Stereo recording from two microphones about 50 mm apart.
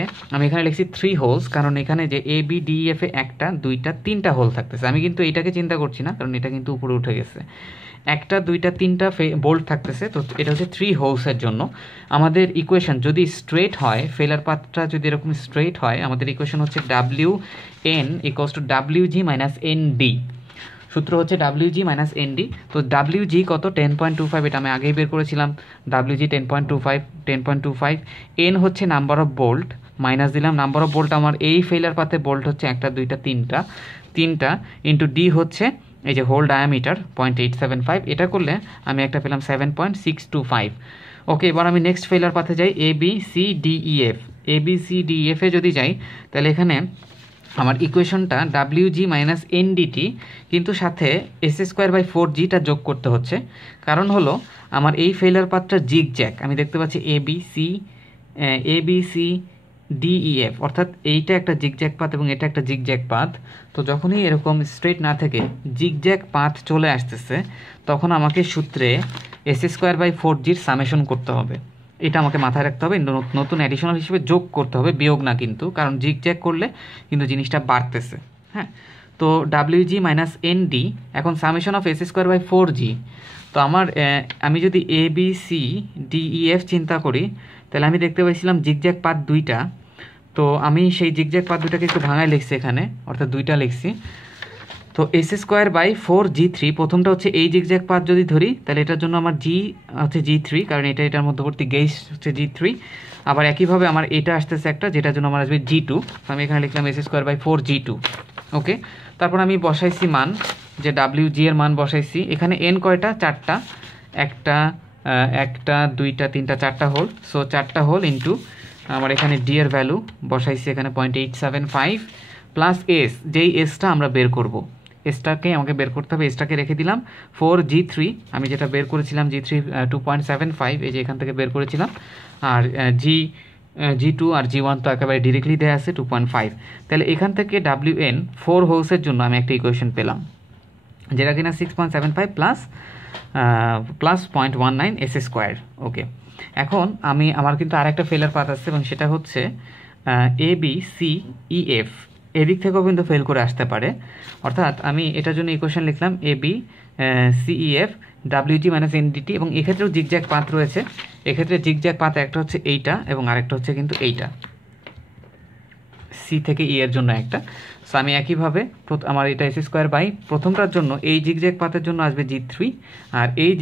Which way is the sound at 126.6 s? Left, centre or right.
Right.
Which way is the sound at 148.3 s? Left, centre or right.
Right.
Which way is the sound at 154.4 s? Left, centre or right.
Right.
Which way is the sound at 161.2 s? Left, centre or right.
Centre.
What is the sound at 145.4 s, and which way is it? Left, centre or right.
Speech, right.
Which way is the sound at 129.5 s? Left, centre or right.
Centre.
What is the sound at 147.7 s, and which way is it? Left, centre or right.
Speech, right.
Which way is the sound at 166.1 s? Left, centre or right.
Right.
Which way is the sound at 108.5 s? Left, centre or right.
Centre.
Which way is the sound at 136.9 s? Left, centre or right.
Right.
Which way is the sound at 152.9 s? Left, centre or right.
Right.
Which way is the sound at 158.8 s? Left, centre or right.
Right.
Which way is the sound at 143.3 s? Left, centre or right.
Right.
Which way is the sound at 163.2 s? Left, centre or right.
Right.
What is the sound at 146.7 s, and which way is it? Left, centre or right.
Speech, right.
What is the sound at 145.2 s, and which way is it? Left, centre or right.
Speech, right.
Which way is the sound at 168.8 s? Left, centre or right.
Right.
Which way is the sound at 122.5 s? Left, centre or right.
Centre.